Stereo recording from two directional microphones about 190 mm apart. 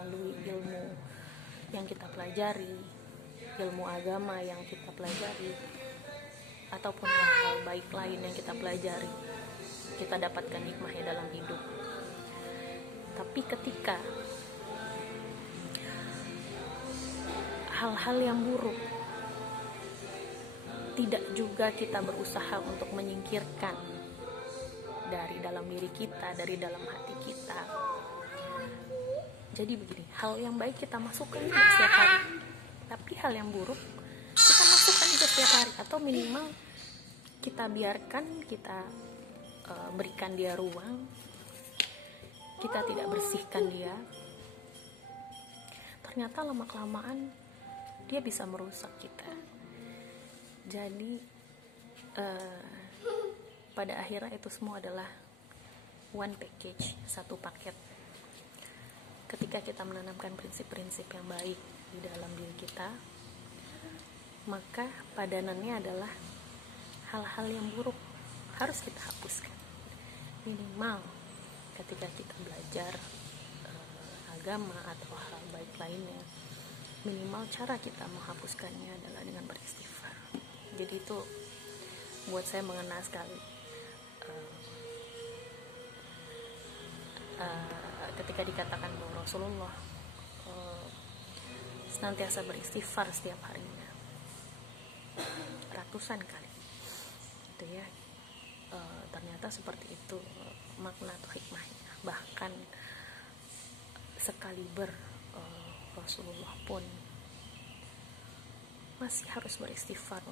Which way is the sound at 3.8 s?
5° right (ahead or behind).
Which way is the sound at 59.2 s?
15° right (ahead or behind).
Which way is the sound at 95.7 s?
10° right (ahead or behind).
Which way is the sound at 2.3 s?
10° right (ahead or behind).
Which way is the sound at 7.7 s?
10° right (ahead or behind).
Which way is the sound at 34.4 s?
5° right (ahead or behind).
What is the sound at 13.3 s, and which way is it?
Speech, 10° right (ahead or behind).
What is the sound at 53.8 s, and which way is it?
A woman's voice, 10° right (ahead or behind).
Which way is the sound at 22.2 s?
10° right (ahead or behind).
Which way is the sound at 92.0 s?
10° right (ahead or behind).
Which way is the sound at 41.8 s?
50° left (ahead or behind).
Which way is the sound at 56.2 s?
10° right (ahead or behind).